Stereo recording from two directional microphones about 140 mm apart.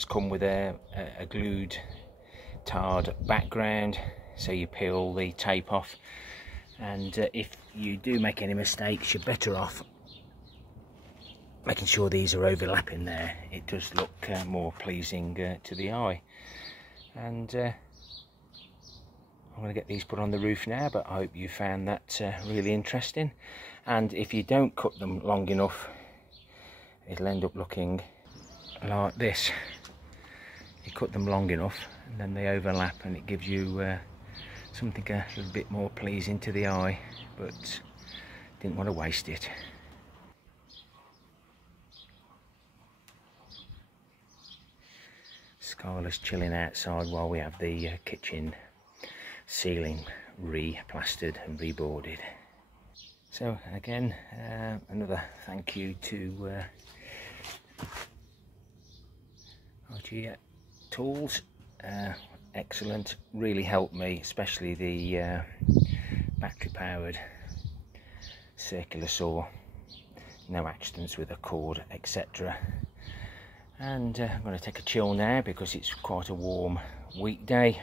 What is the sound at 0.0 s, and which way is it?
Speech, 5° left (ahead or behind).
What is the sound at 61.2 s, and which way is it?
Speech, 15° left (ahead or behind).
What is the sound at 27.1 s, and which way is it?
Speech, 10° left (ahead or behind).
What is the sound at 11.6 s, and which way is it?
Speech, 20° left (ahead or behind).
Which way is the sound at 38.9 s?
5° left (ahead or behind).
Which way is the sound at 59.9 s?
15° left (ahead or behind).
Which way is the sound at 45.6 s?
15° left (ahead or behind).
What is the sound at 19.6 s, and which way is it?
Speech, 10° left (ahead or behind).